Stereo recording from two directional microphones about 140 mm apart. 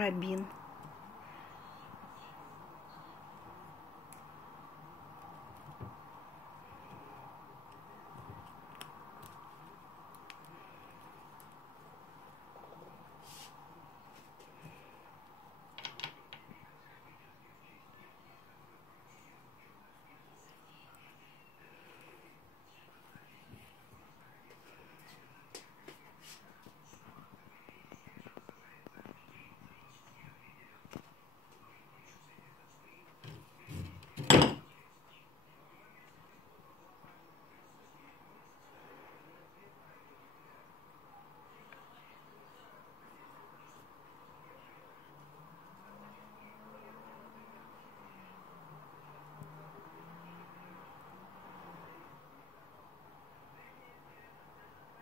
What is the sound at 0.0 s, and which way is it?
Speech, centre (ahead or behind).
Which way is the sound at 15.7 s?
40° right (ahead or behind).